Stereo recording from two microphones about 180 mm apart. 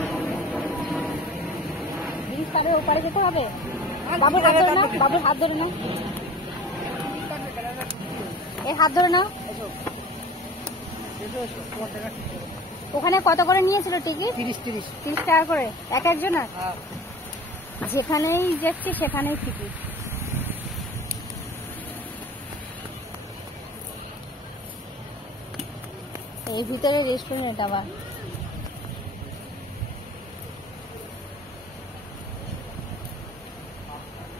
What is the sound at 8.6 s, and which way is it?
Speech, 25° left (ahead or behind).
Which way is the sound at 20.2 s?
15° right (ahead or behind).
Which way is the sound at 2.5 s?
35° left (ahead or behind).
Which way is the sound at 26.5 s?
20° left (ahead or behind).